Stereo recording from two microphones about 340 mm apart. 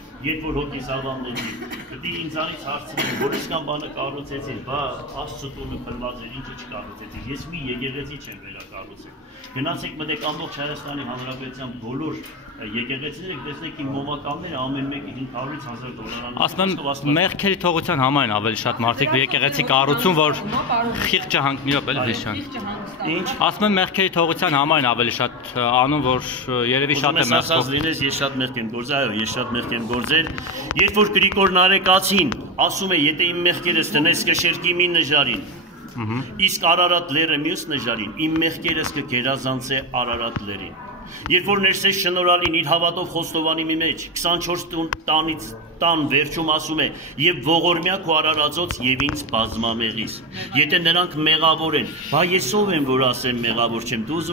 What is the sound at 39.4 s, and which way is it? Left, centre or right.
A man's voice, right.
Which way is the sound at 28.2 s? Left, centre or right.
Centre.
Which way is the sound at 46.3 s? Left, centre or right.
Right.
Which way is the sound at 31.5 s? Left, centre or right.
Centre.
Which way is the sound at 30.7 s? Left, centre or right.
Left.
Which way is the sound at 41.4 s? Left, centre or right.
Right.